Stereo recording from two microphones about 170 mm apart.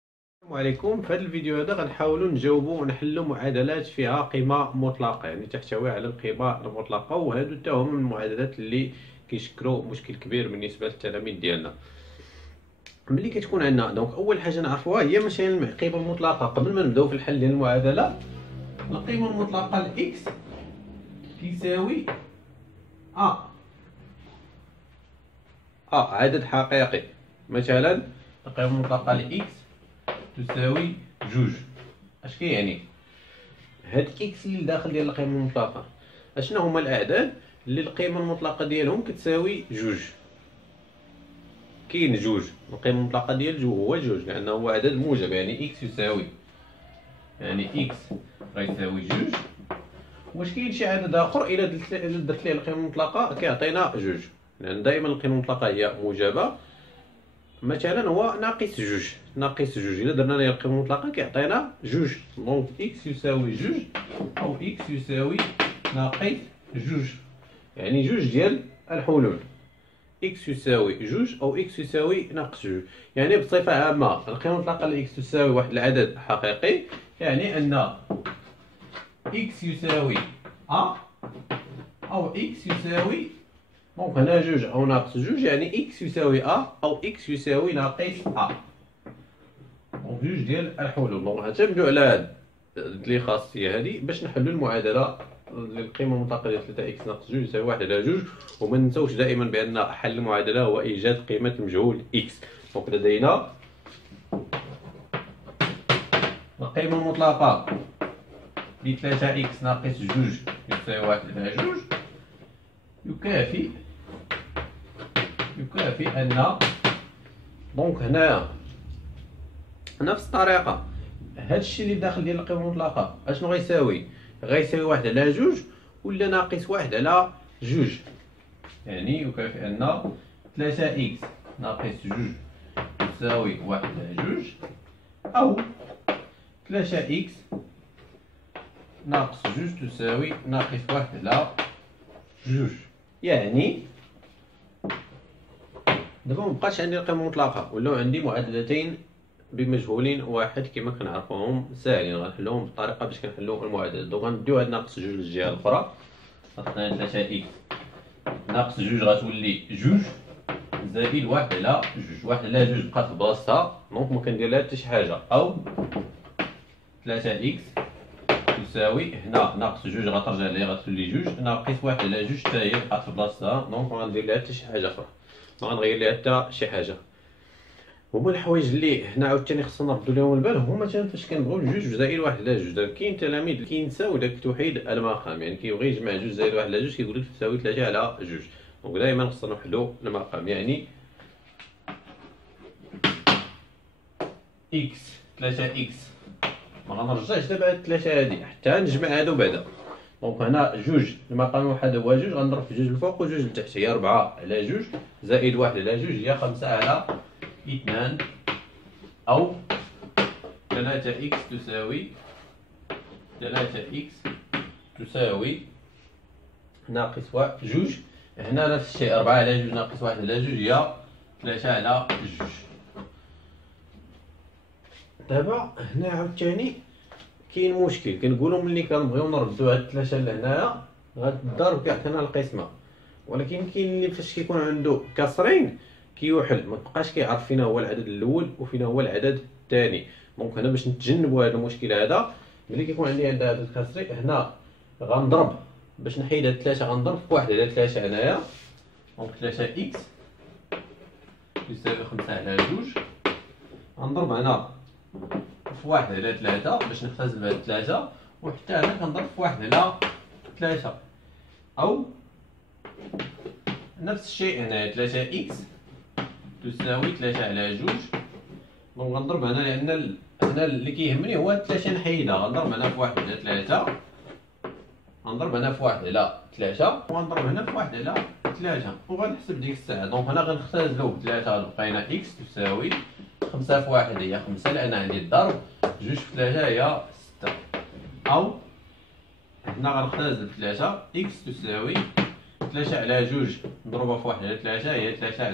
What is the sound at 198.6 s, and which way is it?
Speech, 5° right (ahead or behind).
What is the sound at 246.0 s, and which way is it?
Speech, 30° left (ahead or behind).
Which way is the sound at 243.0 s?
25° left (ahead or behind).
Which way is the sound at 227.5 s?
20° left (ahead or behind).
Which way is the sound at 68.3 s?
10° left (ahead or behind).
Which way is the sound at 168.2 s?
Centre (ahead or behind).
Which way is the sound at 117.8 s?
10° left (ahead or behind).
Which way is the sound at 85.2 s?
10° left (ahead or behind).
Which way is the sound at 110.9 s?
5° right (ahead or behind).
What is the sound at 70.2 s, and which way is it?
Speech, 10° left (ahead or behind).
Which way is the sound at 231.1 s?
20° left (ahead or behind).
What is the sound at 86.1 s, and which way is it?
Speech, 5° right (ahead or behind).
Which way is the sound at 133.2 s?
10° right (ahead or behind).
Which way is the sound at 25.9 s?
10° left (ahead or behind).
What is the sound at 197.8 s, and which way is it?
Speech, 10° left (ahead or behind).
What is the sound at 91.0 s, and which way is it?
Speech, centre (ahead or behind).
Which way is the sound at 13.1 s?
Centre (ahead or behind).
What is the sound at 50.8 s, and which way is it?
Speech, 10° left (ahead or behind).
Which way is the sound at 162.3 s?
20° right (ahead or behind).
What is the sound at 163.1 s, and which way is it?
Speech, centre (ahead or behind).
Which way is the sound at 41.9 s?
10° left (ahead or behind).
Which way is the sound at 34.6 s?
Centre (ahead or behind).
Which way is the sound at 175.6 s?
5° left (ahead or behind).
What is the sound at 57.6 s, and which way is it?
Speech, 10° left (ahead or behind).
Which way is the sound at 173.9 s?
15° left (ahead or behind).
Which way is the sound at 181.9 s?
Centre (ahead or behind).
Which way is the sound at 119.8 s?
10° left (ahead or behind).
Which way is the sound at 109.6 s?
5° right (ahead or behind).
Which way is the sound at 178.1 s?
15° left (ahead or behind).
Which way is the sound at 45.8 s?
5° left (ahead or behind).